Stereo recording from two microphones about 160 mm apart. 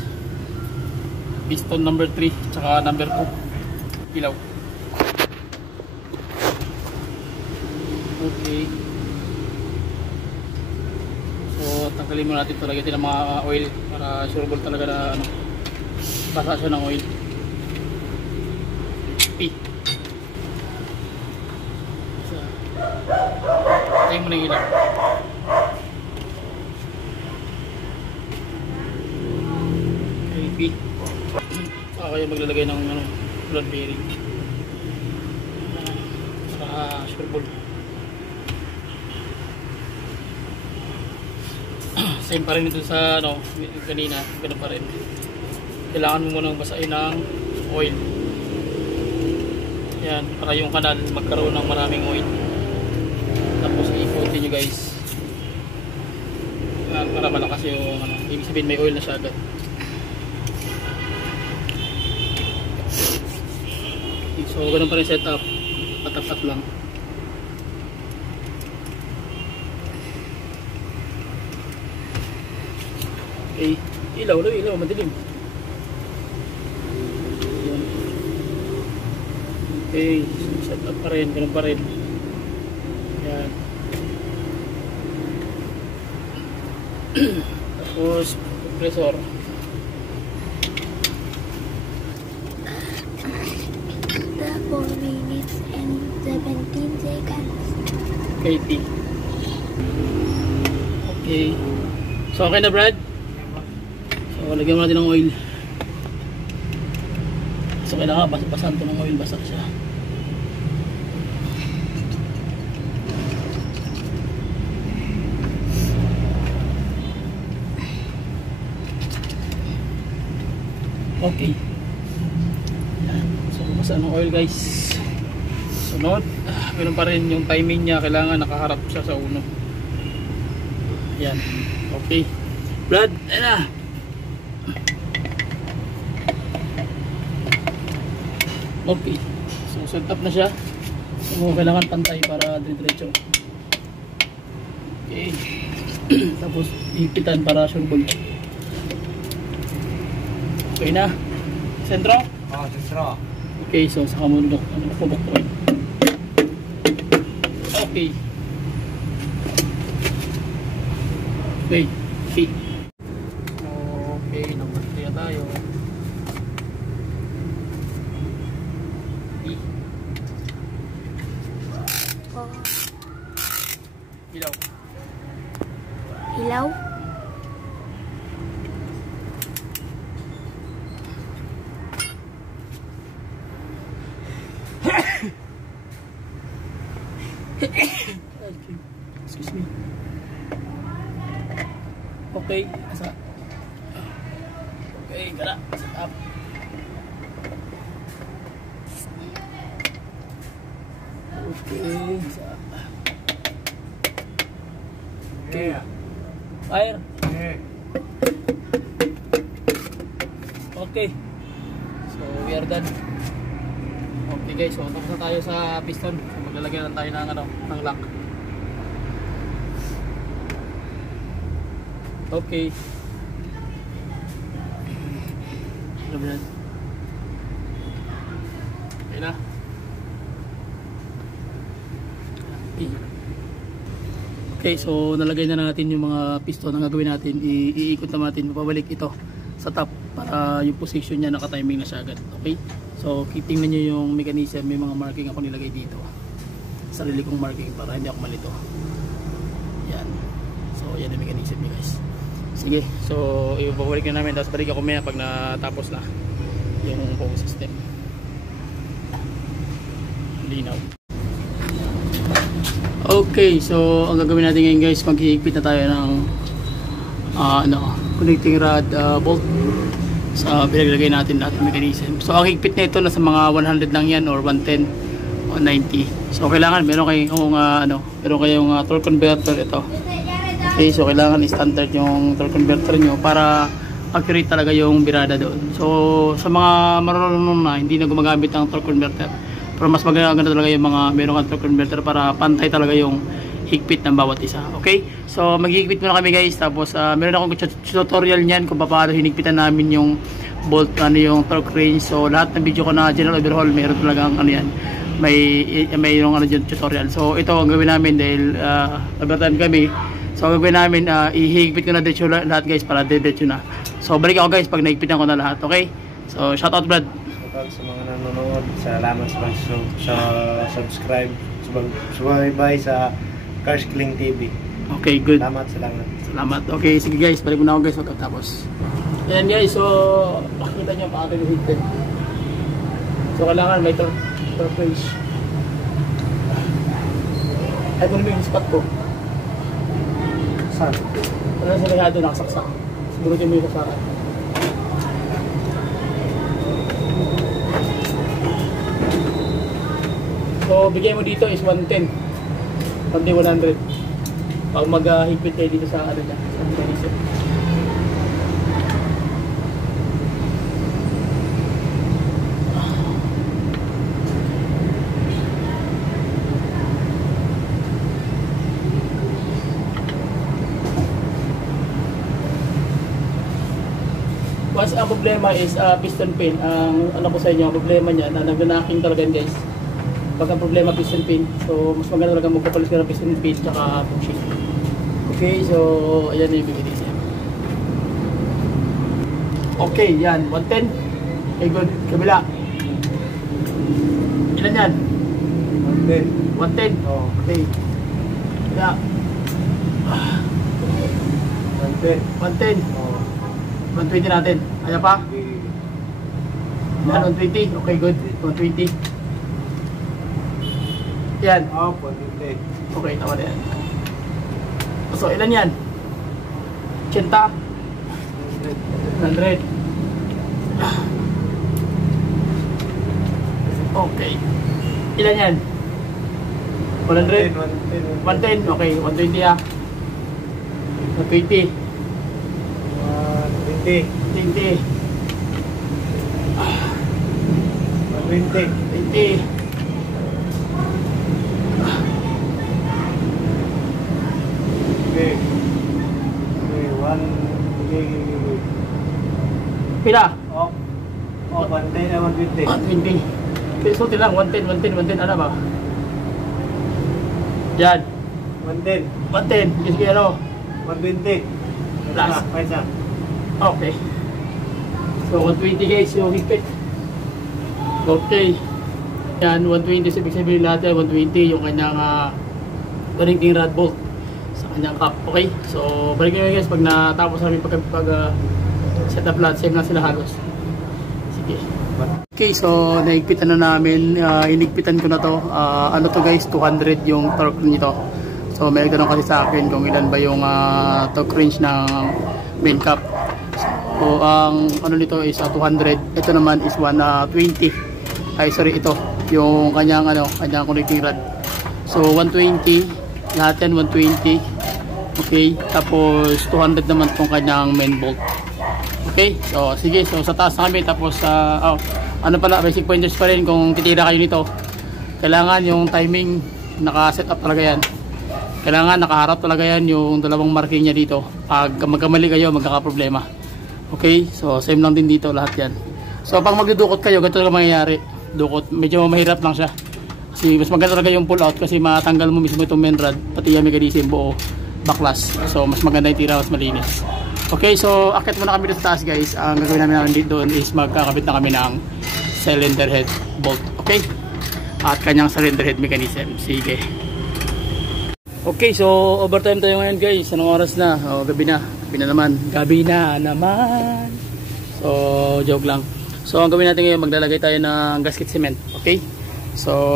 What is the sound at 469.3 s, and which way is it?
A man's voice, 35° left (ahead or behind).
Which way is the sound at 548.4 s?
10° right (ahead or behind).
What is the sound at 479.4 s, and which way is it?
A man's voice, 40° left (ahead or behind).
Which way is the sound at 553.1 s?
60° right (ahead or behind).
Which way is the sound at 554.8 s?
35° right (ahead or behind).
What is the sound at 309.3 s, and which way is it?
A man's voice, 10° left (ahead or behind).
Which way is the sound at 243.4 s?
10° right (ahead or behind).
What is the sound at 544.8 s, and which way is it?
Speech, 5° right (ahead or behind).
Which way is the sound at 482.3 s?
20° right (ahead or behind).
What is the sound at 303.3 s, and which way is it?
A man's voice, 15° right (ahead or behind).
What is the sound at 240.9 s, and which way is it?
Speech, centre (ahead or behind).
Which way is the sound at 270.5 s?
Centre (ahead or behind).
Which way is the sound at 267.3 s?
Centre (ahead or behind).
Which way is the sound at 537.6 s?
35° right (ahead or behind).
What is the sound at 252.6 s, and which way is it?
Speech, 25° right (ahead or behind).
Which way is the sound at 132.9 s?
50° right (ahead or behind).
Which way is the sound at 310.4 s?
15° right (ahead or behind).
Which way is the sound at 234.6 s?
15° right (ahead or behind).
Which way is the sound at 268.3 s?
15° left (ahead or behind).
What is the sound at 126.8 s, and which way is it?
Speech, centre (ahead or behind).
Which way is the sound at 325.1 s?
10° right (ahead or behind).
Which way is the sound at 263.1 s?
5° left (ahead or behind).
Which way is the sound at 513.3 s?
35° right (ahead or behind).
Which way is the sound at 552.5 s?
35° right (ahead or behind).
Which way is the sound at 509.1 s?
30° right (ahead or behind).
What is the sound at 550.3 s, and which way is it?
Speech, 40° right (ahead or behind).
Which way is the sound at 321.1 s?
20° right (ahead or behind).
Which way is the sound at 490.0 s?
20° right (ahead or behind).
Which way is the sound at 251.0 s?
15° right (ahead or behind).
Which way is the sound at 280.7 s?
15° right (ahead or behind).